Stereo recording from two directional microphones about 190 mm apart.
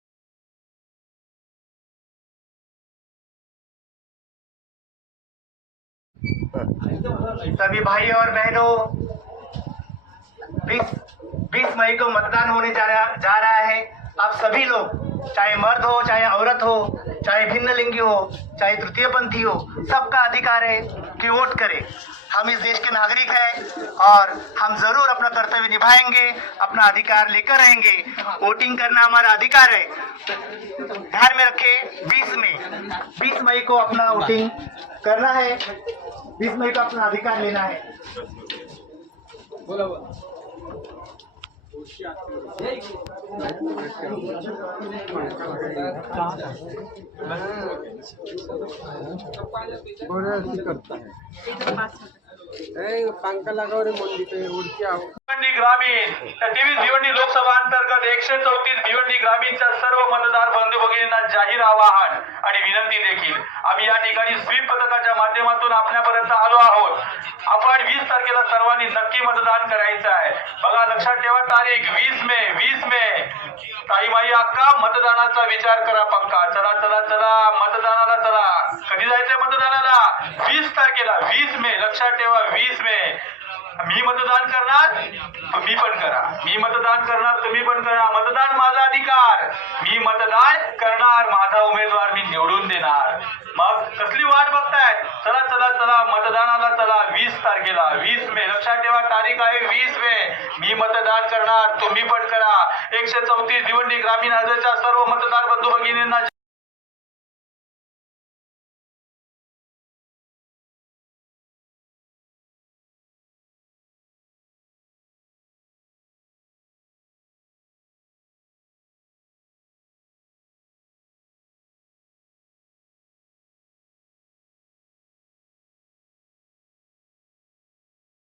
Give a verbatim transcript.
सभी भाई और बहनों, बीस बीस मई को मतदान होने जा रहा जा रहा है। आप सभी लोग, चाहे मर्द हो, चाहे औरत हो, चाहे भिन्न लिंगी हो, चाहे तृतीय पंथी हो, सबका अधिकार है कि वोट करें। हम इस देश के नागरिक हैं और हम जरूर अपना कर्तव्य निभाएंगे, अपना अधिकार लेकर रहेंगे। वोटिंग करना हमारा अधिकार है। ध्यान में रखें, बीस में बीस मई को अपना वोटिंग करना है। बीस मई को अपना अधिकार लेना है। पंखा लगाओ रे मंडी पे उड़ के आओ। भिवंडी ग्रामीण तेवीस भिवंडी लोकसभा अंतर्गत एकशे चौतीस भिवंडी ग्रामीणच्या सर्व मतदार बंधू भगिनींना जाहीर आवाहन आणि विनंती देखील आम्ही या ठिकाणी स्वीप पथकाच्या माध्यमातून आपल्यापर्यंत आलो आहोत। आपण वीस तारखेला सर्वांनी नक्की मतदान करायचं आहे। बघा, लक्षात ठेवा, तारीख वीस मे वीस मे ताईमाई अक्का मतदानाचा विचार करा पक्का। चला चला चला मतदानाला चला। कधी जायचंय मतदानाला? वीस तारखेला, वीस मे। लक्षात ठेवा, वीस मे। मी मतदान करणार, तुम्ही पण करा। मी मतदान करणार, तुम्ही पण करा। मतदान माझा अधिकार। मी मतदान करणार, माझा उमेदवार मी निवडून देणार। मग कसली वाट बघतायत? चला चला चला मतदानाला चला। वीस तारखेला, वीस मे। लक्षात ठेवा, तारीख आहे वीस मे। मी मतदान करणार, तुम्ही पण करा। एकशे चौतीस भिवंडी ग्रामीण हद्दीच्या सर्व मतदार बंधू भगिनींना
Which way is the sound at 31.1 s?
15° left (ahead or behind).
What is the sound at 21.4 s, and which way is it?
A man's voice, 10° left (ahead or behind).